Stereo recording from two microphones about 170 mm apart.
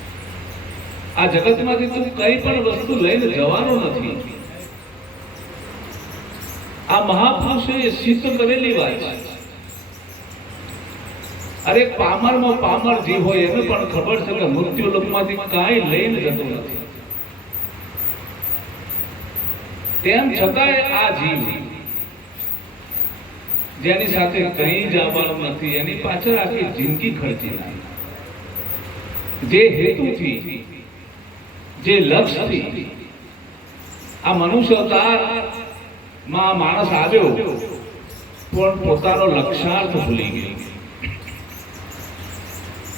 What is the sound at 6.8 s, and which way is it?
A man's voice, 60° left (ahead or behind).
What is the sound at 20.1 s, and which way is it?
A man's voice, 60° left (ahead or behind).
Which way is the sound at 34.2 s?
60° left (ahead or behind).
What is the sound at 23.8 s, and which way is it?
A man's voice, 65° left (ahead or behind).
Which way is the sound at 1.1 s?
65° left (ahead or behind).